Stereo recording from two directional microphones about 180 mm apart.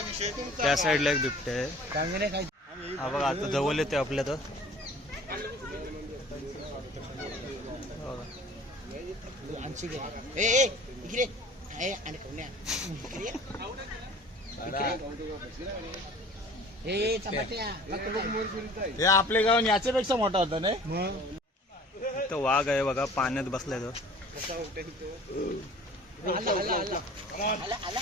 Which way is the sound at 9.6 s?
40° right (ahead or behind).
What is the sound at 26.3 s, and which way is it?
A man's voice, 55° right (ahead or behind).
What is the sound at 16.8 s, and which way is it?
Speech, 65° right (ahead or behind).